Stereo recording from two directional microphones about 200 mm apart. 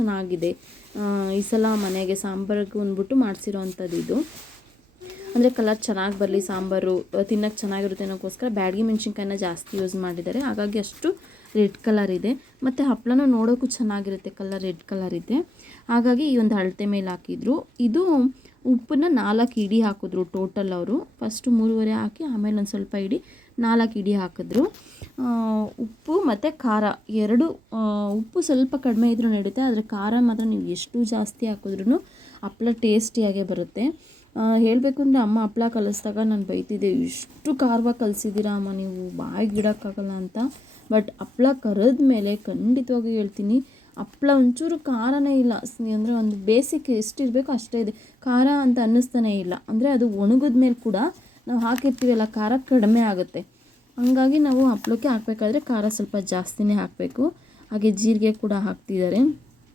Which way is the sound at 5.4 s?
5° right (ahead or behind).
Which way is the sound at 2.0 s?
5° right (ahead or behind).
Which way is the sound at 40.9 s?
15° right (ahead or behind).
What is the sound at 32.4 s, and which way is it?
A woman's voice, 25° right (ahead or behind).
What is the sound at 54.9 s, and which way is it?
Speech, 20° right (ahead or behind).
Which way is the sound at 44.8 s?
30° right (ahead or behind).